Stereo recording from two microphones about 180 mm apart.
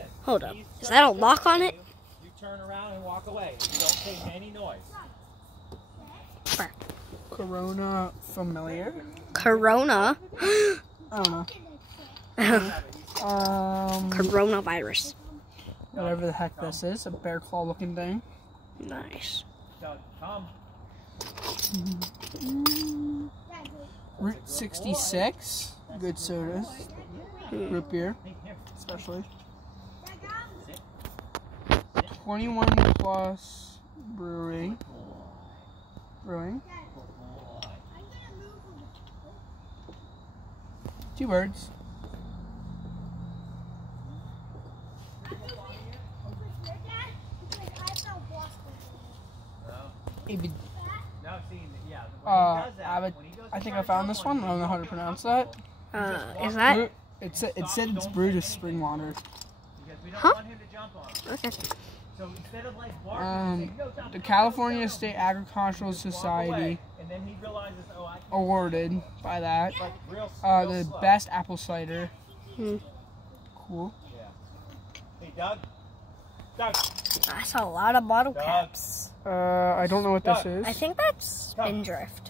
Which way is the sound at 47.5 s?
25° right (ahead or behind).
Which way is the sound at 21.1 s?
5° right (ahead or behind).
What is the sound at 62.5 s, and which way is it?
Speech, 10° right (ahead or behind).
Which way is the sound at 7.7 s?
15° left (ahead or behind).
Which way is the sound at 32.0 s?
5° left (ahead or behind).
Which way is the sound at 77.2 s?
10° left (ahead or behind).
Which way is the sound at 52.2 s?
10° left (ahead or behind).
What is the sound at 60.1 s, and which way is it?
A man's voice, 20° left (ahead or behind).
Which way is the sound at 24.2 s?
Centre (ahead or behind).